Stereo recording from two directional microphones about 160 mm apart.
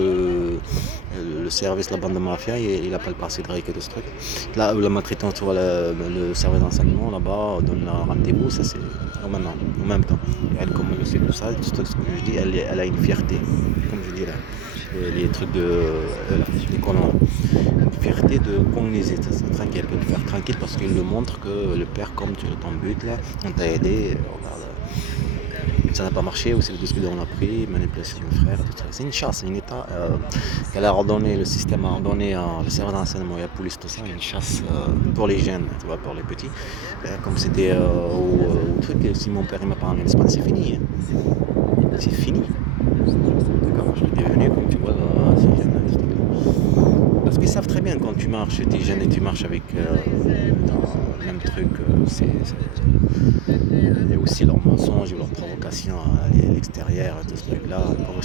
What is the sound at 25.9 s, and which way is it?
Speech, 5° left (ahead or behind).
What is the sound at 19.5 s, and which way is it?
Speech, centre (ahead or behind).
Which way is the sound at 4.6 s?
5° left (ahead or behind).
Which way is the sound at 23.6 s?
25° left (ahead or behind).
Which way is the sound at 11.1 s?
10° left (ahead or behind).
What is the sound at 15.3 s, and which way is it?
Speech, centre (ahead or behind).